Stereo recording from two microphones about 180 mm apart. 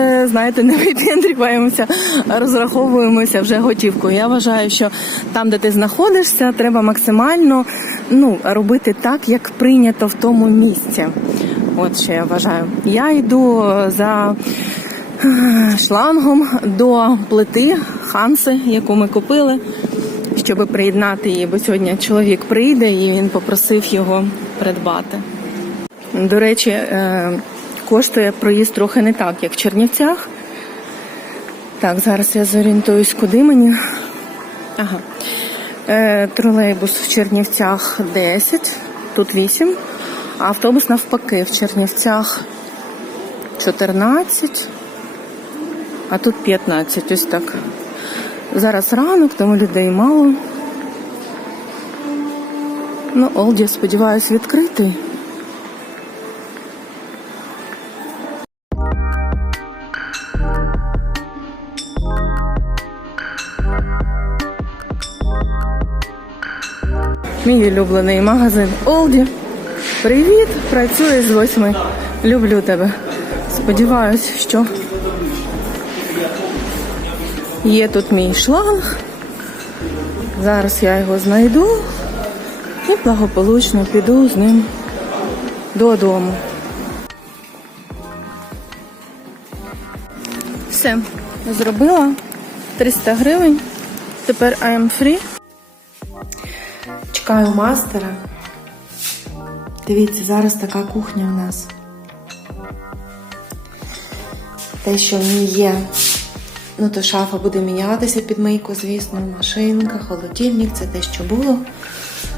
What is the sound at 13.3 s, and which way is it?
Speech, 5° left (ahead or behind).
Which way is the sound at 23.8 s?
40° left (ahead or behind).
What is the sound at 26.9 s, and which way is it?
Speech, 15° left (ahead or behind).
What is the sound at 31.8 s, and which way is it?
Speech, 10° left (ahead or behind).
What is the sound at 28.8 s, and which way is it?
Speech, centre (ahead or behind).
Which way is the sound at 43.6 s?
20° left (ahead or behind).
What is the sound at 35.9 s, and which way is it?
Speech, 10° left (ahead or behind).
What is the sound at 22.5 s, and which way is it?
A woman's voice, 15° left (ahead or behind).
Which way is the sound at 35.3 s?
25° left (ahead or behind).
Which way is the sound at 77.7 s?
20° left (ahead or behind).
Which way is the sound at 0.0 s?
15° left (ahead or behind).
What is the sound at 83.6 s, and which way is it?
Speech, 25° left (ahead or behind).